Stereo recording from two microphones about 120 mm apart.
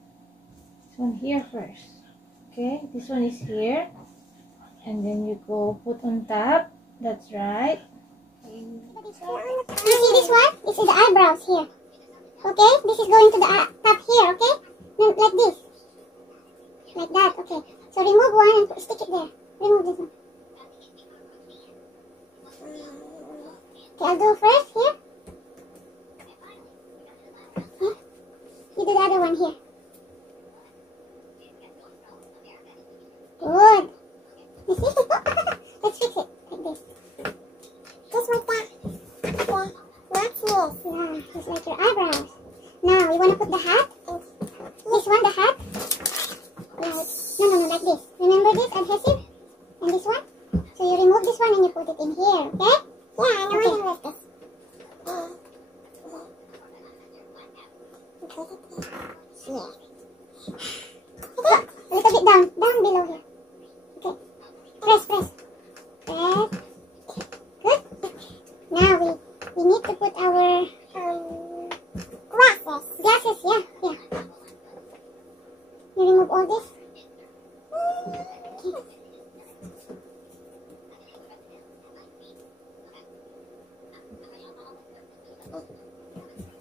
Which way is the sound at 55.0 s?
5° left (ahead or behind).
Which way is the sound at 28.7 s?
40° left (ahead or behind).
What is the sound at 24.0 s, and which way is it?
A child's voice, 30° left (ahead or behind).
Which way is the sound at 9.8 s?
30° left (ahead or behind).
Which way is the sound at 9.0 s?
35° left (ahead or behind).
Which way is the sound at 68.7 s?
35° left (ahead or behind).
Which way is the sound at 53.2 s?
10° left (ahead or behind).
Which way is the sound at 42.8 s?
30° left (ahead or behind).